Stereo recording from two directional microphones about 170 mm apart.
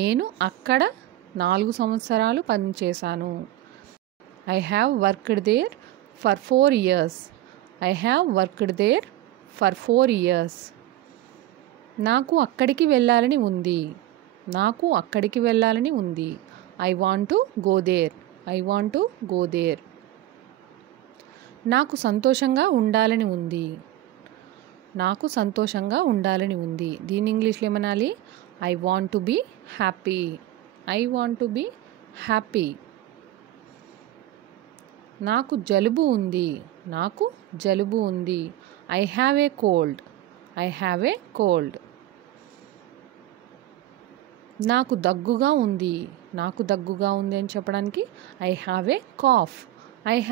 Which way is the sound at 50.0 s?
90° right.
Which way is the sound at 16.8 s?
80° right.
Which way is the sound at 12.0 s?
90° right.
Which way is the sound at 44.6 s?
85° right.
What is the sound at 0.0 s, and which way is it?
A woman's voice, 80° right.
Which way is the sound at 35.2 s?
75° right (ahead or behind).